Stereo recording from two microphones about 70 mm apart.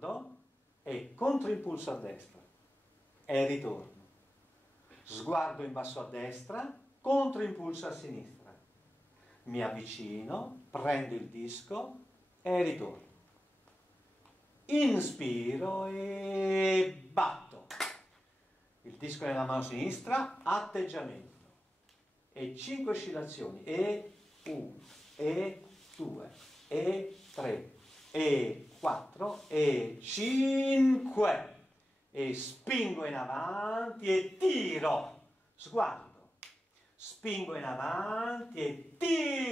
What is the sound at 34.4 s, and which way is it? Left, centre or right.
Speech, centre.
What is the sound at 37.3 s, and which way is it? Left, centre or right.
Speech, centre.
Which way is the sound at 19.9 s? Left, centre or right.
Left.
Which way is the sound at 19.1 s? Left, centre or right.
Centre.